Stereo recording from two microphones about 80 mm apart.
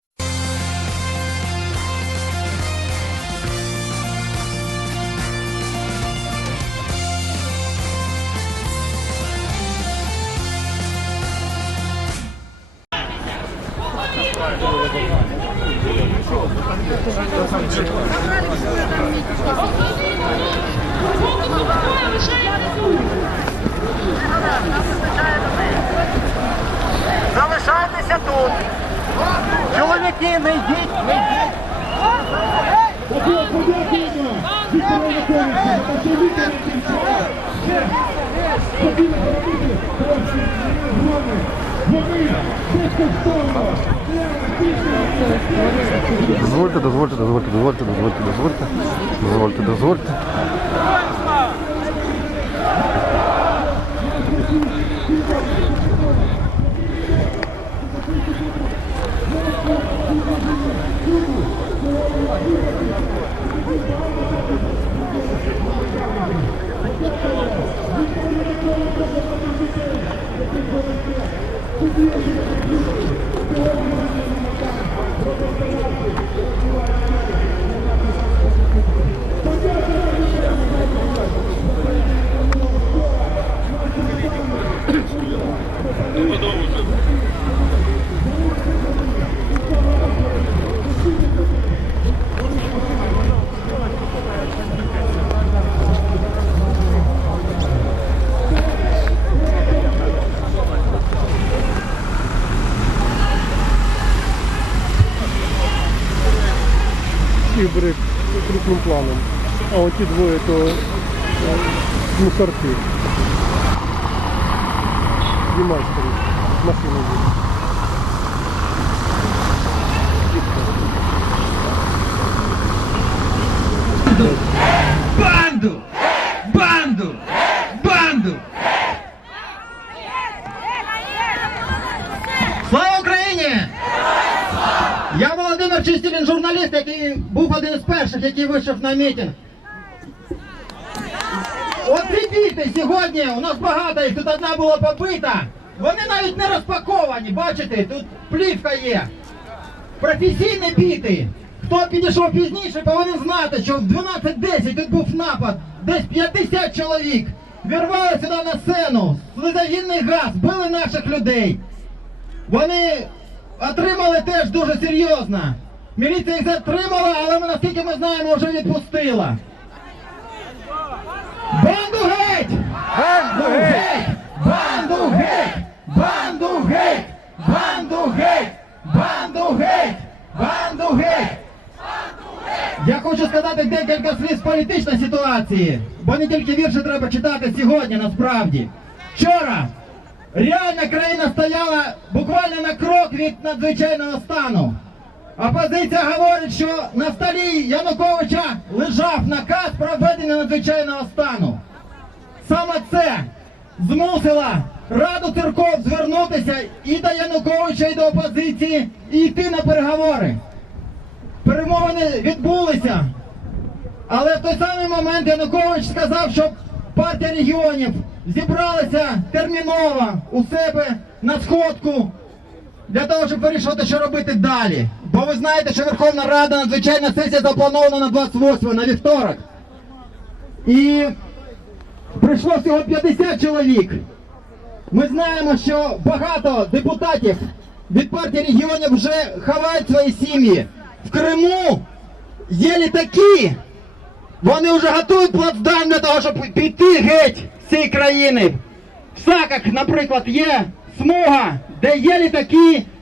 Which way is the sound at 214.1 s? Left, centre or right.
Right.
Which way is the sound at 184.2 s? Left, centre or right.
Right.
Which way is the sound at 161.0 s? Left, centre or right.
Right.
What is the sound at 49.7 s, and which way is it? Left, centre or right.
Speech, centre.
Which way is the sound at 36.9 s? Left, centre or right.
Right.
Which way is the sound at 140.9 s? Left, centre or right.
Centre.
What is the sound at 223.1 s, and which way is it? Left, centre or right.
A man's voice, right.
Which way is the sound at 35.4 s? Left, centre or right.
Centre.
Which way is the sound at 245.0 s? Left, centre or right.
Right.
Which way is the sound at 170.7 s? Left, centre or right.
Right.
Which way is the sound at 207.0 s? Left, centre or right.
Right.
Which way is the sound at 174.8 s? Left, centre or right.
Centre.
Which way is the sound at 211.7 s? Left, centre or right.
Right.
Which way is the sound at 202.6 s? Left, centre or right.
Right.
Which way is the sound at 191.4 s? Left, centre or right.
Right.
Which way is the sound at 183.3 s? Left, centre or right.
Right.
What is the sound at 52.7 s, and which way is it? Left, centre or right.
Crowd, right.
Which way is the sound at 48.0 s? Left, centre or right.
Centre.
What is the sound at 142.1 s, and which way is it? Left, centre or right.
A man's voice, right.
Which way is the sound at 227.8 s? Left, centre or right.
Centre.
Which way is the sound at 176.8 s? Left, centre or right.
Centre.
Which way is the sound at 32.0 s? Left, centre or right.
Centre.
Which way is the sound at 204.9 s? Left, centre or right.
Right.